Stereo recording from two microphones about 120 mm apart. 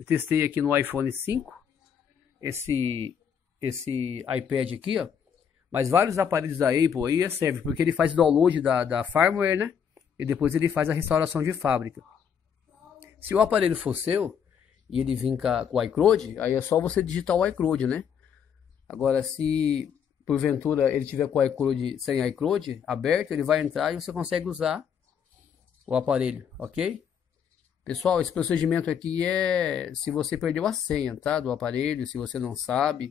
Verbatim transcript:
Eu testei aqui no iPhone cinco, esse, esse iPad aqui, ó. Mas vários aparelhos da Apple aí serve, porque ele faz download da, da firmware, né? E depois ele faz a restauração de fábrica. Se o aparelho for seu e ele vir com o iCloud, aí é só você digitar o iCloud, né? Agora, se porventura ele tiver com o iCloud sem iCloud aberto, ele vai entrar e você consegue usar o aparelho, ok? Pessoal, esse procedimento aqui é se você perdeu a senha, tá? Do aparelho, se você não sabe.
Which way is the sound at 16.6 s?
15° left (ahead or behind).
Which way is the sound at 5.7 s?
25° right (ahead or behind).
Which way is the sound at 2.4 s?
20° right (ahead or behind).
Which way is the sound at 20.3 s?
10° left (ahead or behind).